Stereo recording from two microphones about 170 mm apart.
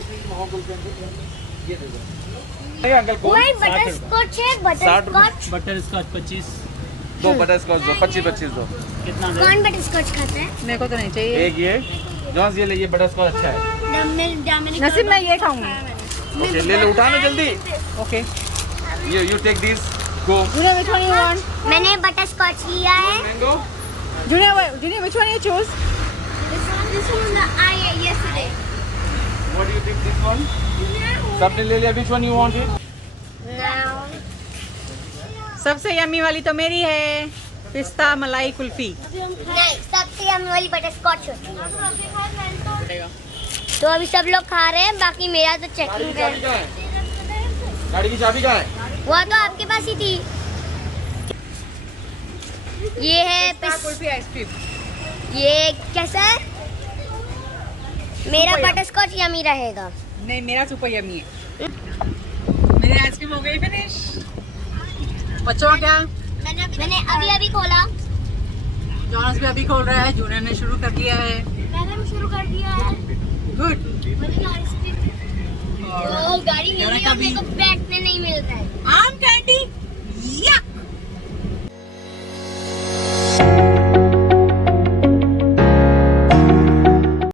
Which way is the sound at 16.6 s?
65° right (ahead or behind).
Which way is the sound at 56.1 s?
15° left (ahead or behind).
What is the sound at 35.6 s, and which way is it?
A woman's voice, centre (ahead or behind).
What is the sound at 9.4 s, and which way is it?
Speech, 60° left (ahead or behind).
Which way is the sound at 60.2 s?
45° right (ahead or behind).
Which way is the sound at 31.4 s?
30° right (ahead or behind).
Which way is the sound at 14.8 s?
10° left (ahead or behind).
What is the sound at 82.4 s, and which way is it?
Music, centre (ahead or behind).